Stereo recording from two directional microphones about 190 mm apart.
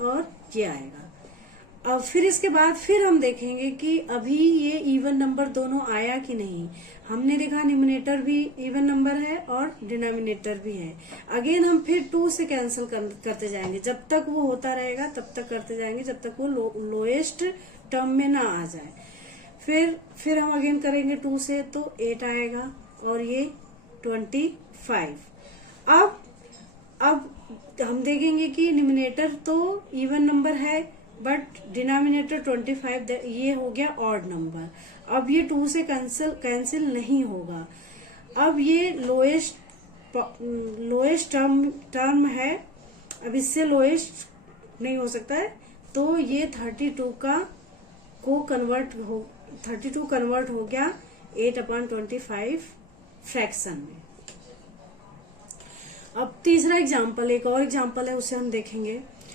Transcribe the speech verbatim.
और ये आएगा। अब फिर इसके बाद फिर हम देखेंगे कि अभी ये इवन नंबर दोनों आया कि नहीं। हमने देखा न्यूमरेटर भी इवन नंबर है और डिनोमिनेटर भी है। अगेन हम फिर टू से कैंसिल कर, करते जाएंगे, जब तक वो होता रहेगा तब तक करते जाएंगे, जब तक वो लो, लोएस्ट टर्म में ना आ जाए। फिर फिर हम अगेन करेंगे टू से, तो एट आएगा और ये ट्वेंटी फाइव। अब अब हम देखेंगे कि न्यूमरेटर तो इवन नंबर है बट डिनोमिनेटर ट्वेंटी फाइव, ये हो गया ऑड नंबर। अब ये टू से कैंसिल कैंसिल नहीं होगा। अब ये लोएस्ट लोएस्ट टर्म टर्म है, अब इससे लोएस्ट नहीं हो सकता है, तो ये थर्टी टू का को कन्वर्ट हो थर्टी टू कन्वर्ट हो गया eight upon twenty five fraction में। अब तीसरा एग्जाम्पल, एक और एग्जाम्पल है, उसे हम देखेंगे।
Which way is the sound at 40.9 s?
45° right (ahead or behind).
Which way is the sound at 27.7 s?
45° right (ahead or behind).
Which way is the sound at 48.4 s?
45° right (ahead or behind).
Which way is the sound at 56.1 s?
40° right (ahead or behind).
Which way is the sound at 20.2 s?
45° right (ahead or behind).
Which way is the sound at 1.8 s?
45° right (ahead or behind).